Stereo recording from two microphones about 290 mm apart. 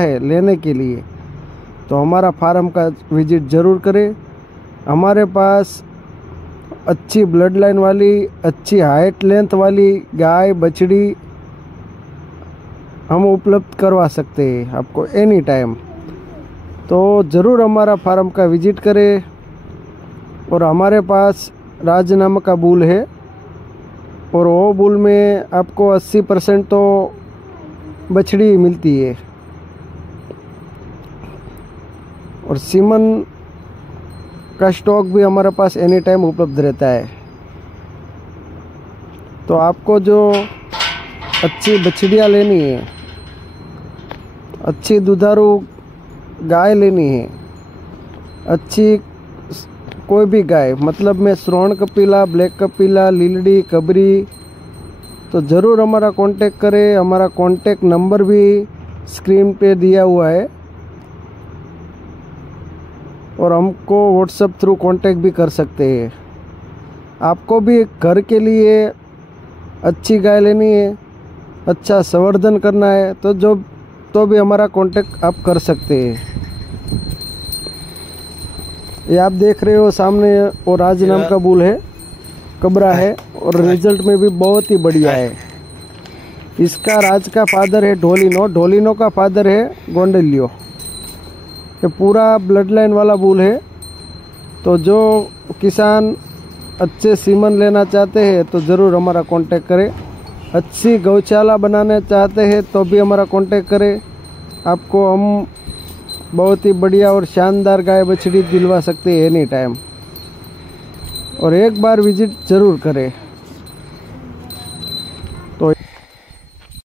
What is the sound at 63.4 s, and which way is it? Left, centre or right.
Speech, centre.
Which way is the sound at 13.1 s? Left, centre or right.
Centre.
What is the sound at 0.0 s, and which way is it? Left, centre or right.
Speech, centre.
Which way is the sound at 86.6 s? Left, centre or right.
Centre.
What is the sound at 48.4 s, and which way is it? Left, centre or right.
Speech, centre.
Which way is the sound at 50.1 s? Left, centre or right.
Centre.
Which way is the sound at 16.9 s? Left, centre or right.
Centre.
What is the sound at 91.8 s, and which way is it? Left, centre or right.
Speech, centre.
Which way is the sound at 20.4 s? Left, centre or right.
Centre.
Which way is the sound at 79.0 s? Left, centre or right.
Centre.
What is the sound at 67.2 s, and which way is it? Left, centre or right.
Speech, centre.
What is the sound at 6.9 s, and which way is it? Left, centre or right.
Speech, centre.